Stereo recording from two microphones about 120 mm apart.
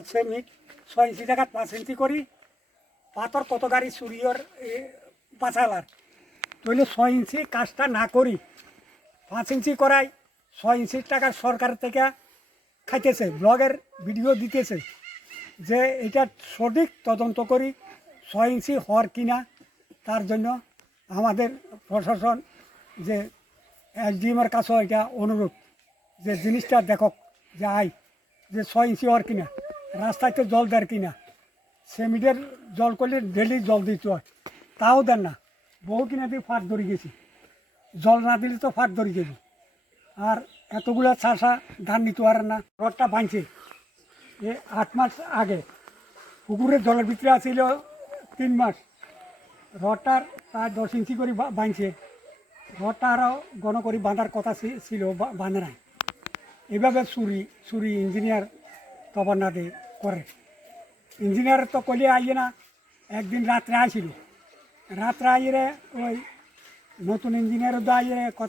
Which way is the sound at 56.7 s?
10° right (ahead or behind).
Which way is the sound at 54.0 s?
15° right (ahead or behind).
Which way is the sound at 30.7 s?
25° left (ahead or behind).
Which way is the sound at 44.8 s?
15° right (ahead or behind).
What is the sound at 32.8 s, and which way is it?
Speech, 30° left (ahead or behind).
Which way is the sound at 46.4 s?
10° right (ahead or behind).